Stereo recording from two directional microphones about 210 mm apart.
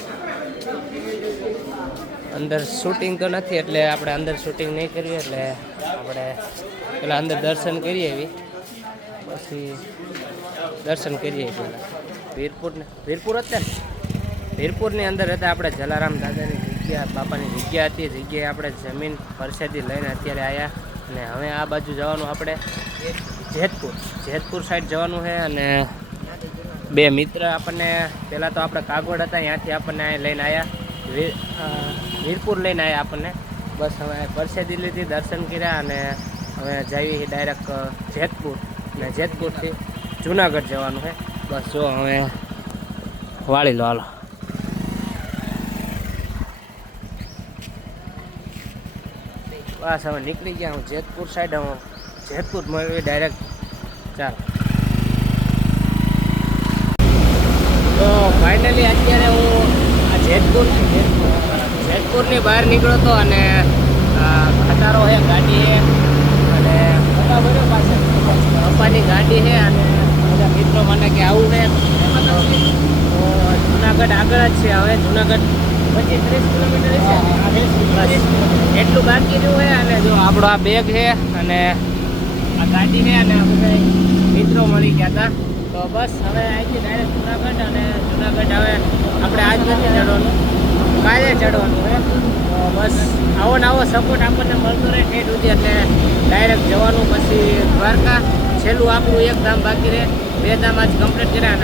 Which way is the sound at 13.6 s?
30° right (ahead or behind).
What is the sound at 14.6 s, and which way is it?
Speech, 5° right (ahead or behind).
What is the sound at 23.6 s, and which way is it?
Speech, 10° right (ahead or behind).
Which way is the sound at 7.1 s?
5° left (ahead or behind).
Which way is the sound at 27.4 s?
15° right (ahead or behind).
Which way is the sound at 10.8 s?
Centre (ahead or behind).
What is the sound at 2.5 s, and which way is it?
Speech, 5° right (ahead or behind).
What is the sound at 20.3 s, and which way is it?
Speech, 10° right (ahead or behind).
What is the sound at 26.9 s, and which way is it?
Speech, 5° left (ahead or behind).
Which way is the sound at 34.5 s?
10° right (ahead or behind).